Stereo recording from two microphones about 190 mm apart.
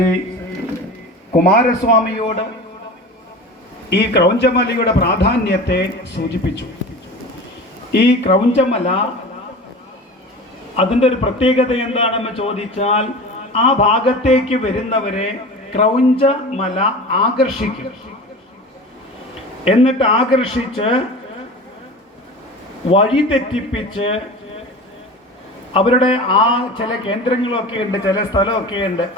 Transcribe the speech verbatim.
കുമാരസ്വാമിയോട് ഈ ക്രൗഞ്ചമലയുടെ പ്രാധാന്യത്തെ സൂചിപ്പിച്ചു. ഈ ക്രൗഞ്ചമല അതിൻ്റെ ഒരു പ്രത്യേകത എന്താണെന്ന് ചോദിച്ചാൽ ആ ഭാഗത്തേക്ക് വരുന്നവരെ ക്രൗഞ്ചമല ആകർഷിക്കും. എന്നിട്ട് ആകർഷിച്ച് വഴിതെറ്റിപ്പിച്ച് അവരുടെ ആ ചില കേന്ദ്രങ്ങളൊക്കെ ഉണ്ട്, ചില സ്ഥലമൊക്കെ ഉണ്ട്,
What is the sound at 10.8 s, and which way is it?
A man's voice, 30° left (ahead or behind).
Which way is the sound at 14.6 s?
35° left (ahead or behind).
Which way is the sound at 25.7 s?
30° left (ahead or behind).